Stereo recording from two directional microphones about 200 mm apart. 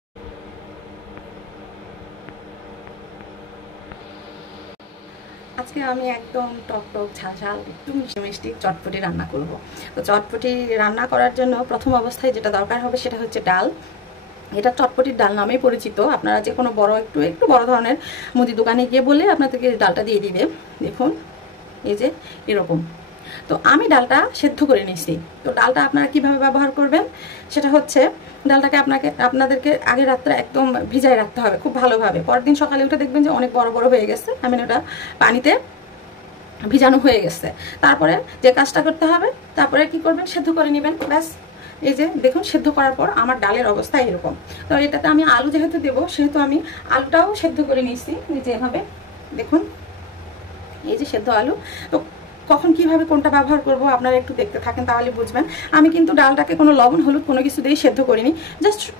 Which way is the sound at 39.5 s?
55° left (ahead or behind).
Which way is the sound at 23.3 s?
55° left (ahead or behind).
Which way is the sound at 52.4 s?
55° left (ahead or behind).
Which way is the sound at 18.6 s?
55° left (ahead or behind).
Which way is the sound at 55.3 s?
55° left (ahead or behind).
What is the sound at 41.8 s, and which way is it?
A woman's voice, 55° left (ahead or behind).